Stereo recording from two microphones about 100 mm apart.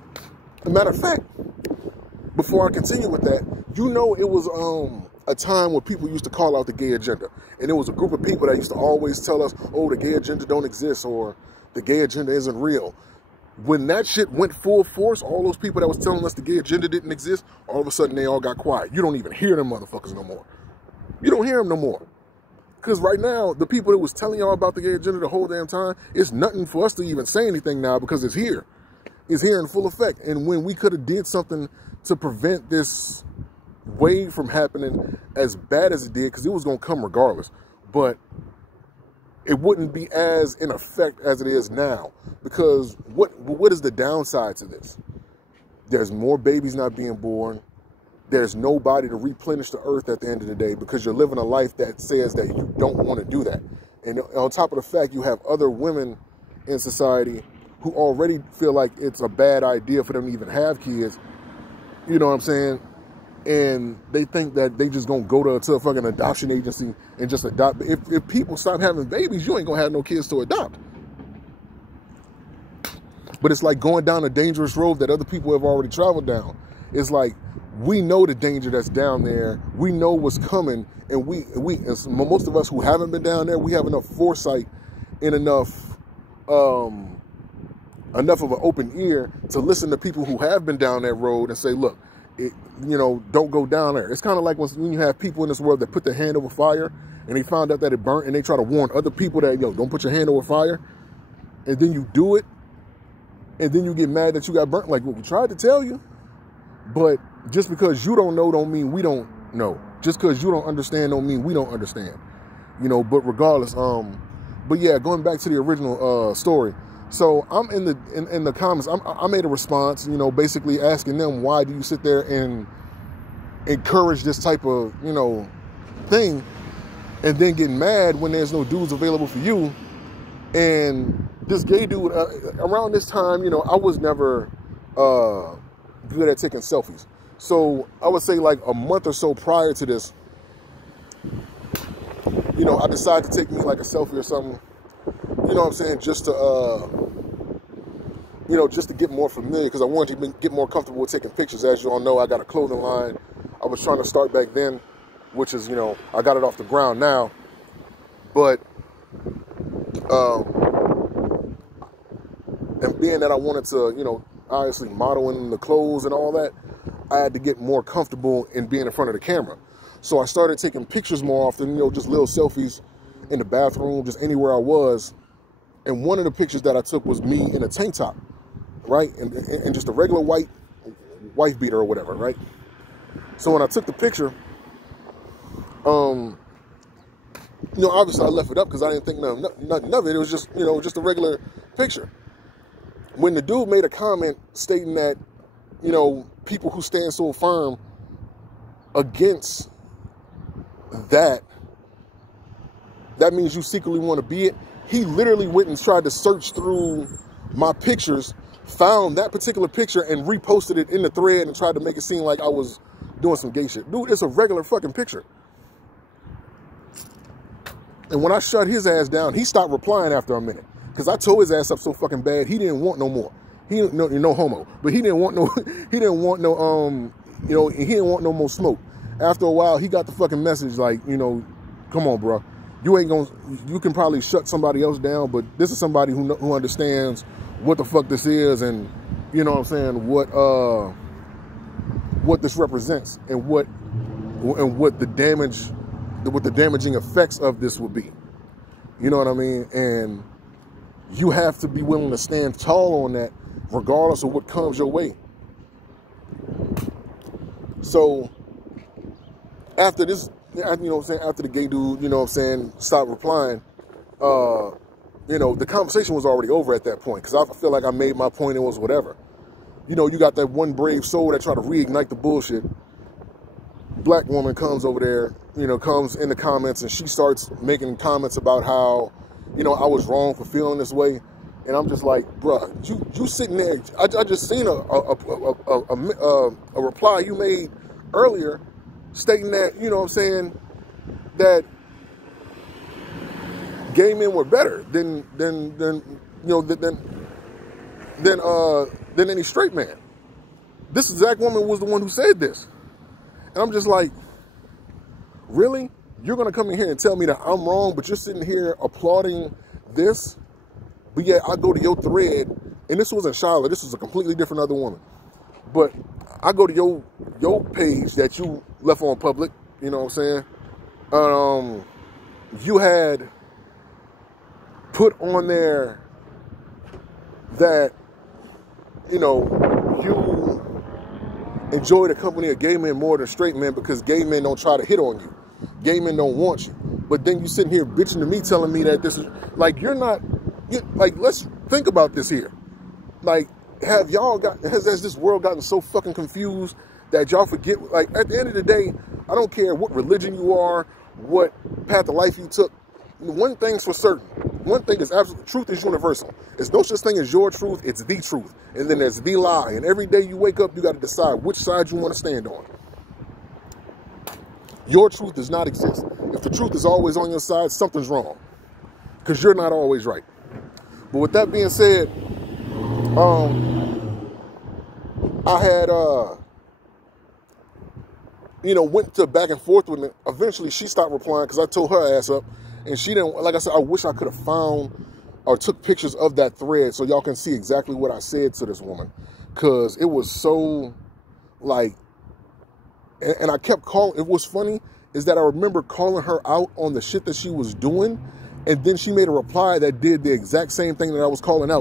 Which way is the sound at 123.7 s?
35° right (ahead or behind).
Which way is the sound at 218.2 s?
25° right (ahead or behind).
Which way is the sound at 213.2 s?
25° right (ahead or behind).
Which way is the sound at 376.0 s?
25° right (ahead or behind).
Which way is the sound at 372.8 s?
70° right (ahead or behind).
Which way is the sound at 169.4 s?
35° right (ahead or behind).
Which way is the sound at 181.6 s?
30° right (ahead or behind).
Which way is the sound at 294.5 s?
15° right (ahead or behind).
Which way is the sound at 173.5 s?
35° right (ahead or behind).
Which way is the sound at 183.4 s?
35° right (ahead or behind).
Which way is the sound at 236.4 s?
30° right (ahead or behind).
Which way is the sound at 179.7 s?
25° right (ahead or behind).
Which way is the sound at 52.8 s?
40° right (ahead or behind).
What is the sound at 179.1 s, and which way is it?
Speech, 90° right.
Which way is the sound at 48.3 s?
25° right (ahead or behind).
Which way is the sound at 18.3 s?
15° right (ahead or behind).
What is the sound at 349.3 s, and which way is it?
Speech, 30° right (ahead or behind).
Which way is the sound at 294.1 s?
30° right (ahead or behind).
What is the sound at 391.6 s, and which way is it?
Speech, 25° right (ahead or behind).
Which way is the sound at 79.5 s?
30° right (ahead or behind).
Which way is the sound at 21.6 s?
30° right (ahead or behind).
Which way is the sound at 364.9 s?
40° right (ahead or behind).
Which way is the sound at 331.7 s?
30° right (ahead or behind).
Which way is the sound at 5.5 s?
40° right (ahead or behind).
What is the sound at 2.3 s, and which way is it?
Speech, 20° right (ahead or behind).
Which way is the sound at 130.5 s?
30° right (ahead or behind).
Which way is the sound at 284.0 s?
30° right (ahead or behind).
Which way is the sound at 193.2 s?
35° right (ahead or behind).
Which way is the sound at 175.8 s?
45° right (ahead or behind).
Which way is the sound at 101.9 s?
30° right (ahead or behind).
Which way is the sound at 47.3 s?
35° right (ahead or behind).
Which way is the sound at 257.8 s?
35° right (ahead or behind).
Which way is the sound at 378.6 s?
40° right (ahead or behind).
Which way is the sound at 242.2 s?
30° right (ahead or behind).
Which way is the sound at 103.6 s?
20° right (ahead or behind).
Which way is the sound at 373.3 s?
90° right.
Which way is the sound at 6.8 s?
20° right (ahead or behind).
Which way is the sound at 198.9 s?
35° right (ahead or behind).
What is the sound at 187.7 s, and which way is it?
Speech, 40° right (ahead or behind).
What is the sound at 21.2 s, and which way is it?
Speech, 10° right (ahead or behind).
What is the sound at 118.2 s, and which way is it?
Speech, 25° right (ahead or behind).